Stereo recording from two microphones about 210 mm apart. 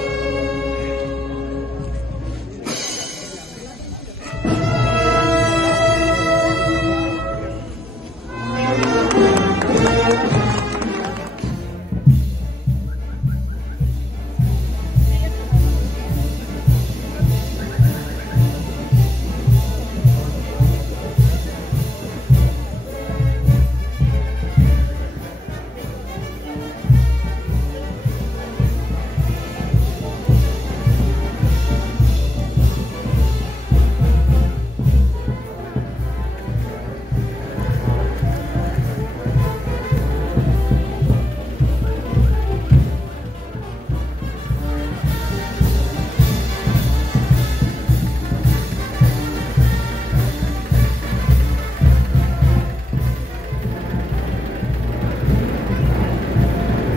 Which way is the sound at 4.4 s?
Centre (ahead or behind).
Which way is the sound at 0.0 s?
Centre (ahead or behind).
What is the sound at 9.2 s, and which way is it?
Music, 50° right (ahead or behind).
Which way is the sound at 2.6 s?
Centre (ahead or behind).